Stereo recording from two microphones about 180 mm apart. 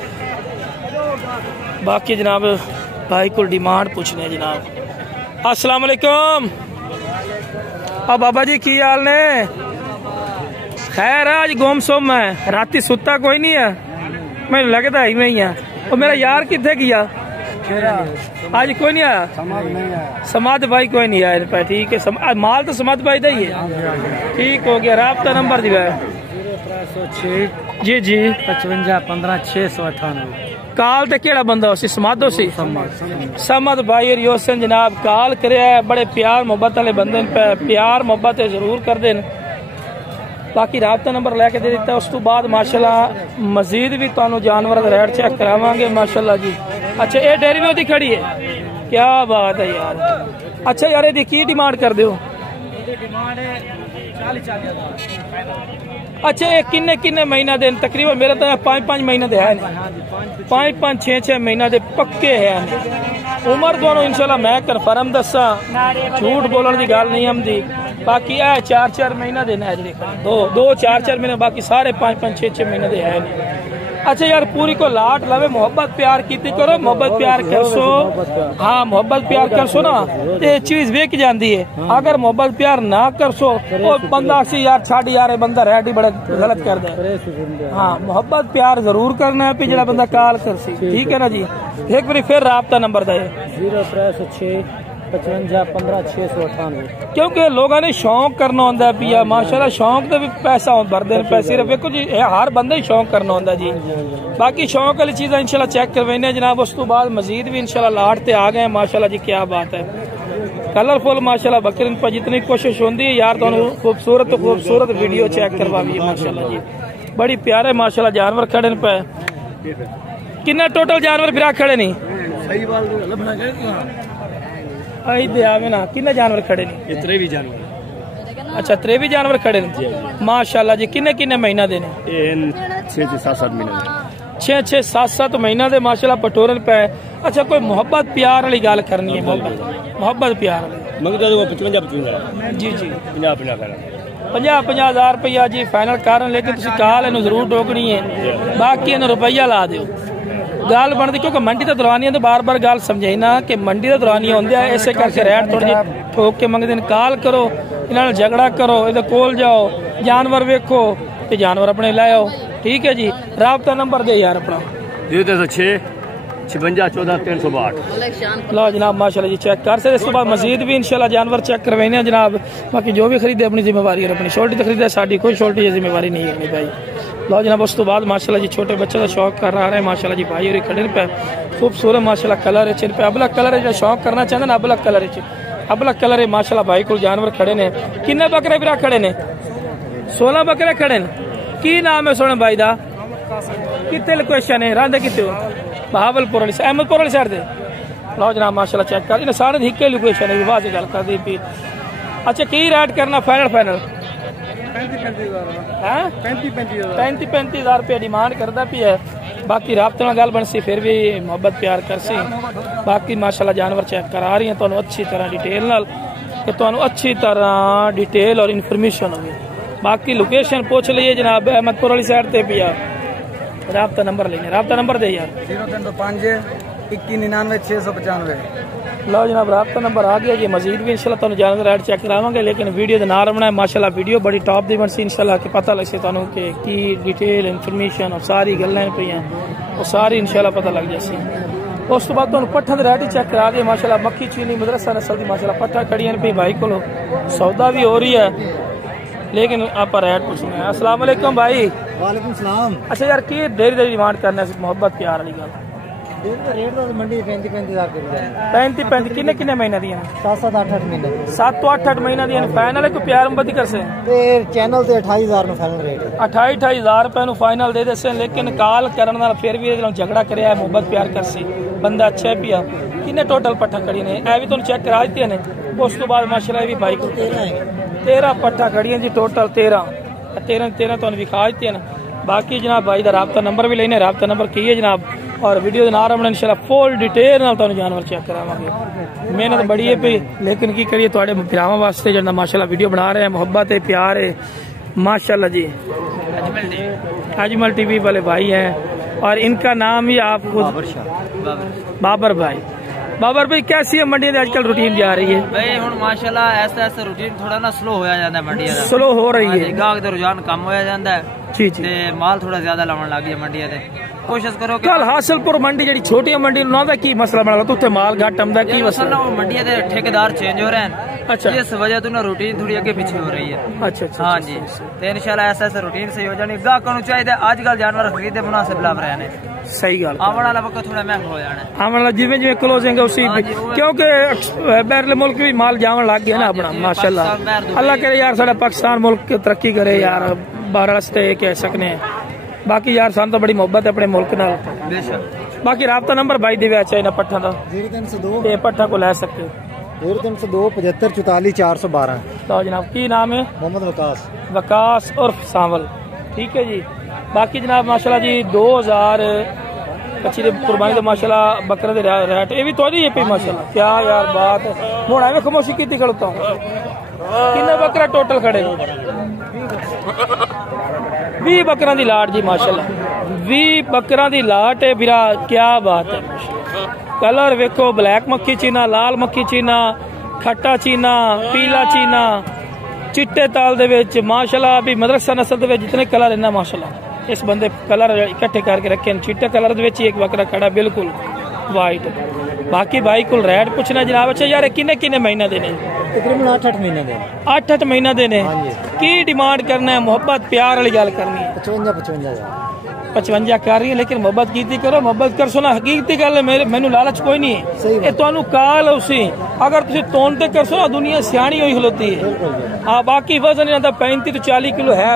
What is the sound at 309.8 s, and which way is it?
Speech, centre (ahead or behind).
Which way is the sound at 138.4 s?
Centre (ahead or behind).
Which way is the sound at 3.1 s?
15° left (ahead or behind).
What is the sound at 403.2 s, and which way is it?
A man's voice, 5° right (ahead or behind).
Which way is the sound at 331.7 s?
15° left (ahead or behind).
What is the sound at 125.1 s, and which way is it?
A man's voice, 25° left (ahead or behind).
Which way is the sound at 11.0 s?
5° left (ahead or behind).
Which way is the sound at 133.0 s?
80° left.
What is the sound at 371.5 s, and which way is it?
Speech, 10° left (ahead or behind).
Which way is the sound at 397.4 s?
Centre (ahead or behind).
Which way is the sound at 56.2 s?
5° left (ahead or behind).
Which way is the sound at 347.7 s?
65° left (ahead or behind).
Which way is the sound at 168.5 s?
5° right (ahead or behind).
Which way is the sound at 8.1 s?
20° left (ahead or behind).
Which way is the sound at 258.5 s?
10° left (ahead or behind).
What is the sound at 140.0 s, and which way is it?
A man's voice, centre (ahead or behind).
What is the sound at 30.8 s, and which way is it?
Speech, 20° left (ahead or behind).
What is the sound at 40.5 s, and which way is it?
A man's voice, 10° left (ahead or behind).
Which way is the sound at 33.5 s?
25° left (ahead or behind).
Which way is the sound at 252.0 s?
40° right (ahead or behind).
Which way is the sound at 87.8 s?
20° left (ahead or behind).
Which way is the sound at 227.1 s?
15° left (ahead or behind).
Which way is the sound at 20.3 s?
20° left (ahead or behind).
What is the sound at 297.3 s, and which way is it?
A man's voice, 5° left (ahead or behind).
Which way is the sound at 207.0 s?
5° right (ahead or behind).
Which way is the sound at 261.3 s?
10° left (ahead or behind).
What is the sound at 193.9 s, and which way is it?
A man's voice, 15° left (ahead or behind).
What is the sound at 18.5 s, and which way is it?
Speech, 20° left (ahead or behind).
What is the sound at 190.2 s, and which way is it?
A man's voice, 5° left (ahead or behind).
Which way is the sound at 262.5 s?
Centre (ahead or behind).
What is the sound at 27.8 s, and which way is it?
Speech, centre (ahead or behind).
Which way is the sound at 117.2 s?
10° left (ahead or behind).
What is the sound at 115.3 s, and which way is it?
A man's voice, 15° left (ahead or behind).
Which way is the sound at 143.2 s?
25° left (ahead or behind).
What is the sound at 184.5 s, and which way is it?
A man's voice, 5° right (ahead or behind).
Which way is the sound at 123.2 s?
75° left (ahead or behind).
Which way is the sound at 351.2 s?
50° left (ahead or behind).